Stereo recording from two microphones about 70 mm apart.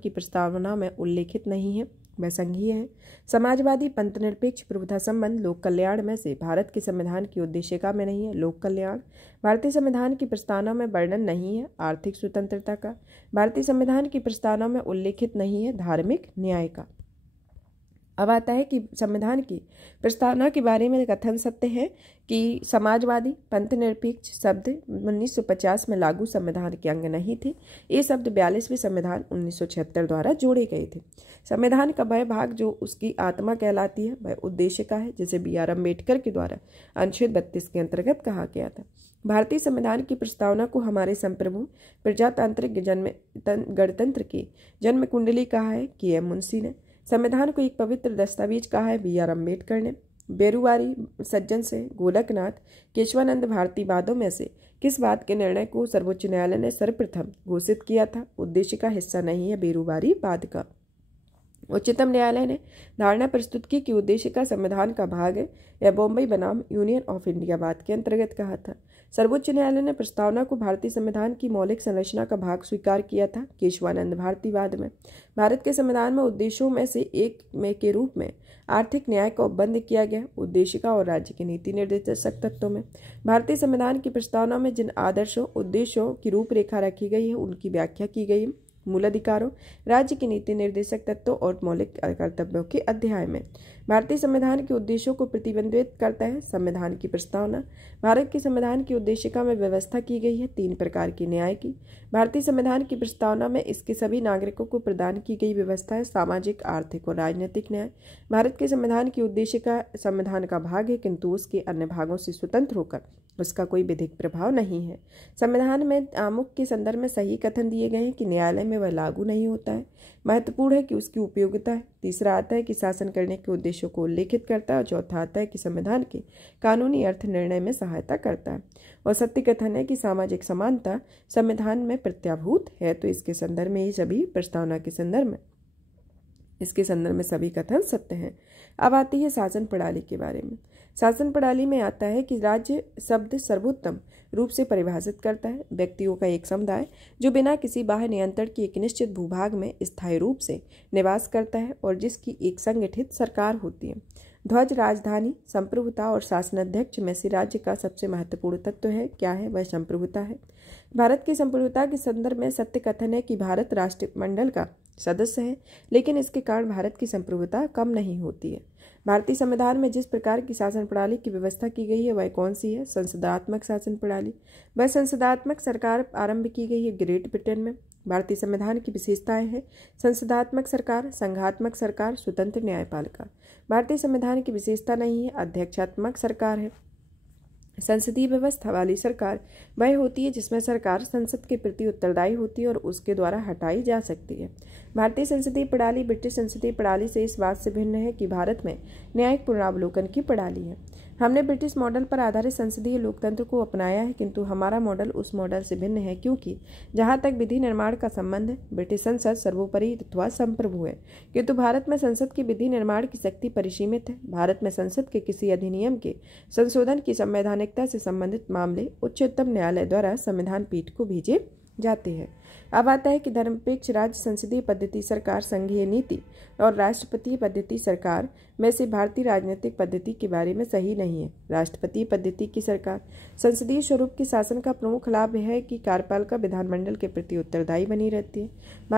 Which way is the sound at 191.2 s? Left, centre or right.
Right.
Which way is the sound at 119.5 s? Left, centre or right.
Right.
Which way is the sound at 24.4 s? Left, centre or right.
Right.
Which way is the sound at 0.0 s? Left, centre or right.
Centre.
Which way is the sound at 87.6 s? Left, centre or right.
Centre.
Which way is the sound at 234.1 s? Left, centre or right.
Right.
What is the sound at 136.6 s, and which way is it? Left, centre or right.
A woman's voice, right.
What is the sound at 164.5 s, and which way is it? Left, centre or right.
A woman's voice, centre.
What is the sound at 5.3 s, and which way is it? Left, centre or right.
Speech, centre.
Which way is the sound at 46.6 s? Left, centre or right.
Right.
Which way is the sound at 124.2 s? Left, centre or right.
Right.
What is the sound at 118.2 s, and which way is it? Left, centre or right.
Speech, right.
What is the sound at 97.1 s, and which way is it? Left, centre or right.
A woman's voice, right.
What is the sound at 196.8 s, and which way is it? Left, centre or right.
Speech, right.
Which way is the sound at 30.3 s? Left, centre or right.
Right.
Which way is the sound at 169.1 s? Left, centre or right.
Right.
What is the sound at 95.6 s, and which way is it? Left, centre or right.
A woman's voice, right.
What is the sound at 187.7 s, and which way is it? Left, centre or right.
Speech, right.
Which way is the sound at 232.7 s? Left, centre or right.
Right.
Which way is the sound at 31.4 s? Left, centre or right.
Right.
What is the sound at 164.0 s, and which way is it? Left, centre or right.
A woman's voice, right.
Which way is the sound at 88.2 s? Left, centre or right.
Right.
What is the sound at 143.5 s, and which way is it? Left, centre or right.
Speech, right.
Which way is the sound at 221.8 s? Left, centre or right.
Right.